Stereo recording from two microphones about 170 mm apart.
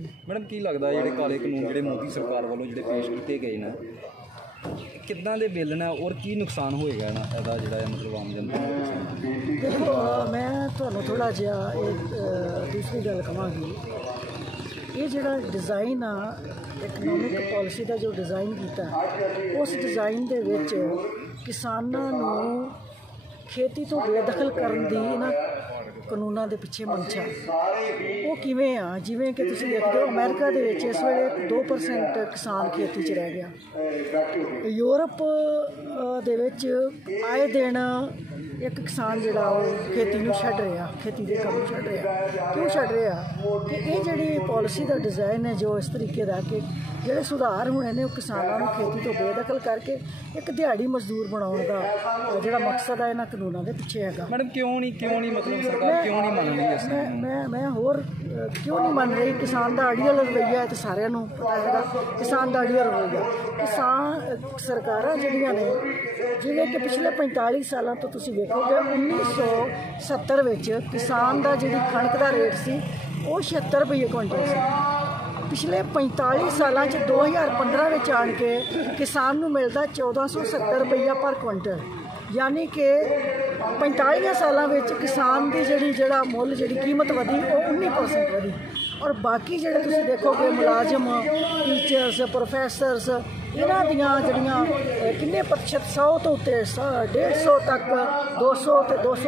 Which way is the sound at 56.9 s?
15° right (ahead or behind).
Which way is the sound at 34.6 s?
10° right (ahead or behind).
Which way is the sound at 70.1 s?
Centre (ahead or behind).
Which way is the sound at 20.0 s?
10° right (ahead or behind).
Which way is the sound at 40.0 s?
5° right (ahead or behind).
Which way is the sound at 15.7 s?
10° right (ahead or behind).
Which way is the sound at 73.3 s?
5° right (ahead or behind).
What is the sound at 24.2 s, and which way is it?
Speech, 10° right (ahead or behind).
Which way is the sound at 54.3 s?
55° right (ahead or behind).